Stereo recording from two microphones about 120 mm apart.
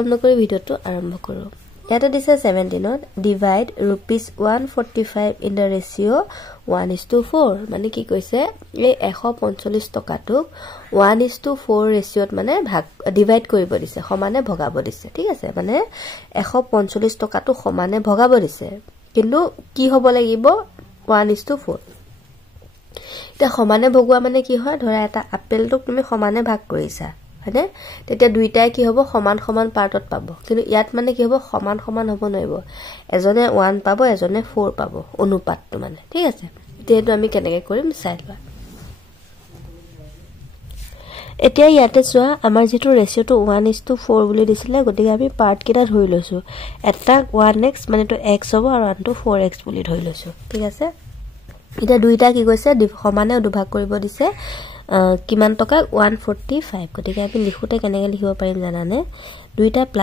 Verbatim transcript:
নকৰি ভিডিওটো আৰম্ভ কৰো ইয়াতে দিছে seventeen ত divide rupees one forty-five in the ratio one is to four মানে কি কৈছে এই one forty-five টকাটো one is to four ৰেচিঅত মানে ভাগ ডিভাইড কৰিব দিছে সমানে ভগাব দিছে ঠিক আছে মানে one forty-five টকাটো সমানে ভগাব দিছে কিন্তু কি হ'ব লাগিব one is to four এটা সমানে ভগোৱা মানে কি হয় ধৰা এটা আপেলটো তুমি সমানে ভাগ কৰিছা মানে তেতিয়া দুইটাই কি হ'ব সমান সমান পাৰ্টত পাব কিন্তু ইয়াত মানে কি হ'ব সমান সমান হ'ব নইব এজনে one পাব এজনে four পাব অনুপাতটো মানে ঠিক আছে তেটো আমি কেনেকৈ কৰিম চাই লোৱা এতিয়া ইয়াতে চোৱা আমাৰ যেটো ৰেচিঅটো one is to four বুলি দিছিলে গতিকে আমি পাৰ্ট কেটা ধৰি লৈছো এটা one x মানে তো x হ'ব আৰু আনটো four x বুলি ধৰি লৈছো ঠিক আছে এটা দুইটা কি কৈছে সমানে দুভাগ কৰিব দিছে কিমান টকা one forty-five গতিকে আমি লিখোতে কেনেকৈ লিখিব পাৰিম জানানে দুইটা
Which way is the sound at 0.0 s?
35° left (ahead or behind).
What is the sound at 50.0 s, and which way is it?
Speech, 35° left (ahead or behind).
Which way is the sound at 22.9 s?
35° left (ahead or behind).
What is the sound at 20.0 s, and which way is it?
Speech, 30° left (ahead or behind).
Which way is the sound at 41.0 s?
60° left (ahead or behind).